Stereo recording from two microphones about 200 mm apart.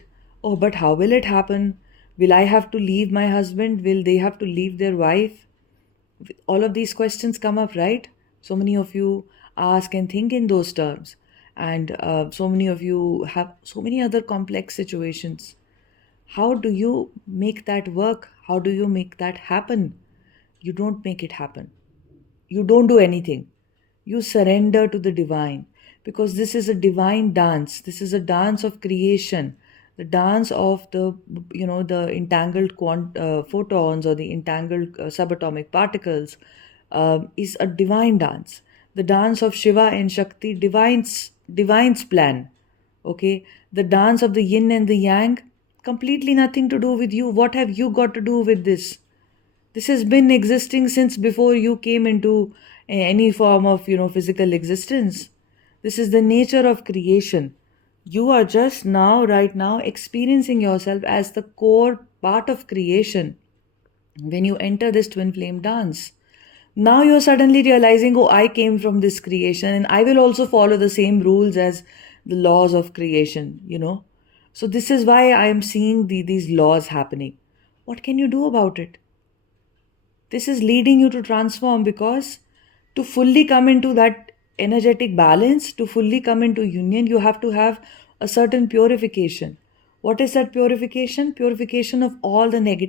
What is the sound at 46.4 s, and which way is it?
Speech, 50° left (ahead or behind).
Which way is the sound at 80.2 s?
50° left (ahead or behind).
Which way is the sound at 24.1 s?
50° left (ahead or behind).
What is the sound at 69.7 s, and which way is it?
A woman's voice, 55° left (ahead or behind).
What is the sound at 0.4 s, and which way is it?
Speech, 50° left (ahead or behind).